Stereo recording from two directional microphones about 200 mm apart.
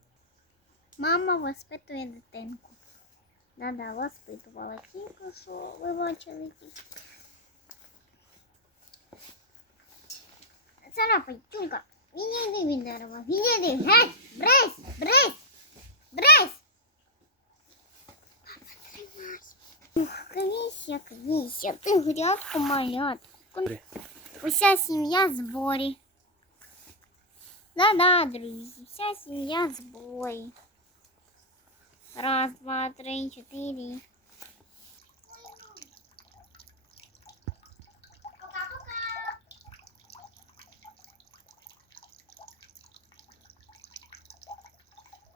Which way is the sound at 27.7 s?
25° left (ahead or behind).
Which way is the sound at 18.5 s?
50° left (ahead or behind).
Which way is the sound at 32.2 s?
30° left (ahead or behind).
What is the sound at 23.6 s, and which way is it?
A child's voice, centre (ahead or behind).